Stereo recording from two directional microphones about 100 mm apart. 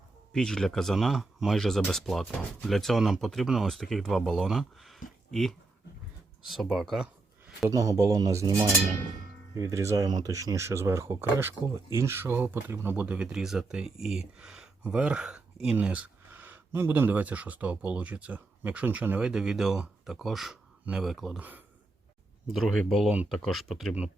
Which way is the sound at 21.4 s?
20° right (ahead or behind).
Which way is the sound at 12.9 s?
10° right (ahead or behind).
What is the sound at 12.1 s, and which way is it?
Speech, 20° right (ahead or behind).